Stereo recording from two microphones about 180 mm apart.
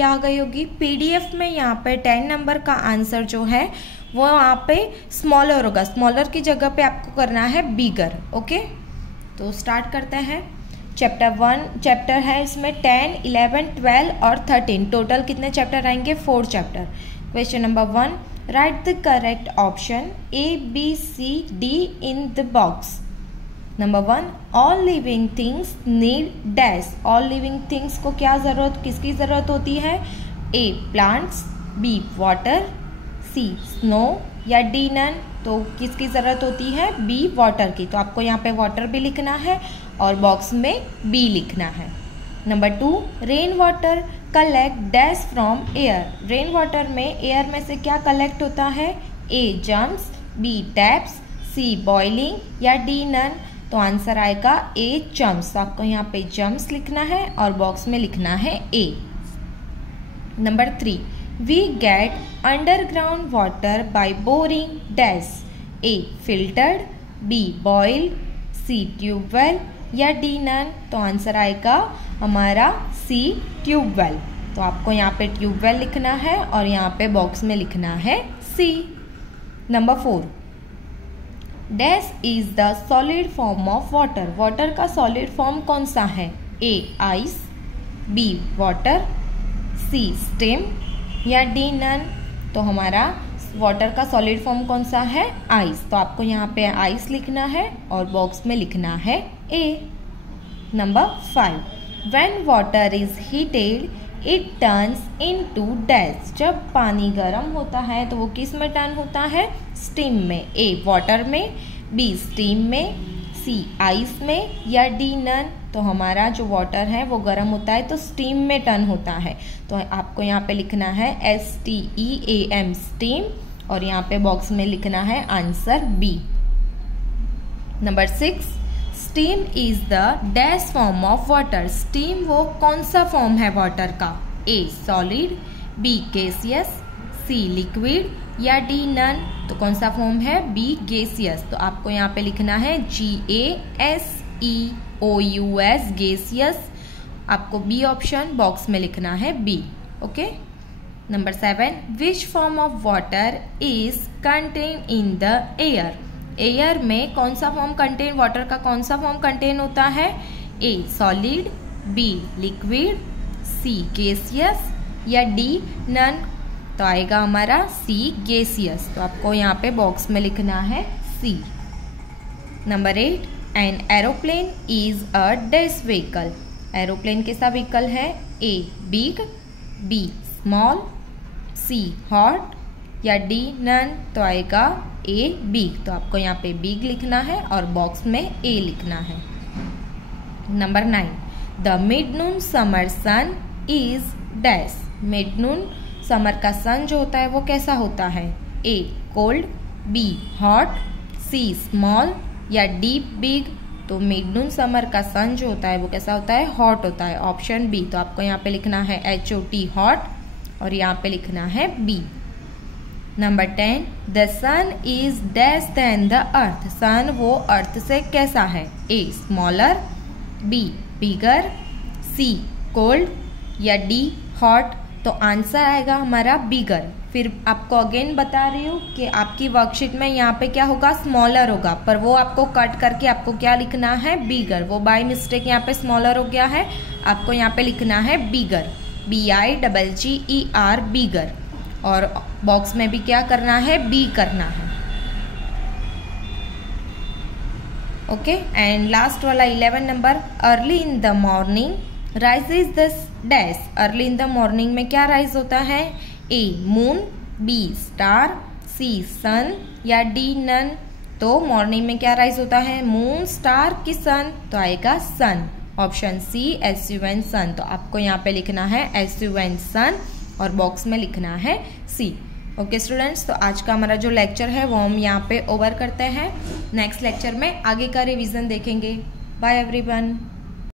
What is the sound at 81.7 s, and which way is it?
A woman's voice, 40° left (ahead or behind).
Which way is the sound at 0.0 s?
55° left (ahead or behind).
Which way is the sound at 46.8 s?
40° left (ahead or behind).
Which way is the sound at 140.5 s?
55° left (ahead or behind).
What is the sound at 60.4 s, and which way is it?
A woman's voice, 45° left (ahead or behind).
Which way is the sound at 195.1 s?
45° left (ahead or behind).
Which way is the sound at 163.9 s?
60° left (ahead or behind).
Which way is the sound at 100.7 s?
40° left (ahead or behind).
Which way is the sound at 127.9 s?
45° left (ahead or behind).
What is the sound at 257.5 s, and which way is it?
A woman's voice, 55° left (ahead or behind).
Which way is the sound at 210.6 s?
50° left (ahead or behind).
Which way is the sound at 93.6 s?
40° left (ahead or behind).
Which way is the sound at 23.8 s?
45° left (ahead or behind).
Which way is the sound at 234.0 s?
55° left (ahead or behind).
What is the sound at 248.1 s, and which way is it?
A woman's voice, 55° left (ahead or behind).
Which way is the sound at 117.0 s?
40° left (ahead or behind).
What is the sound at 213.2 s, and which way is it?
A woman's voice, 50° left (ahead or behind).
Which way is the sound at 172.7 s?
55° left (ahead or behind).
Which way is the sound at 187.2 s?
50° left (ahead or behind).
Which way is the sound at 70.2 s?
40° left (ahead or behind).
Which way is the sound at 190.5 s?
50° left (ahead or behind).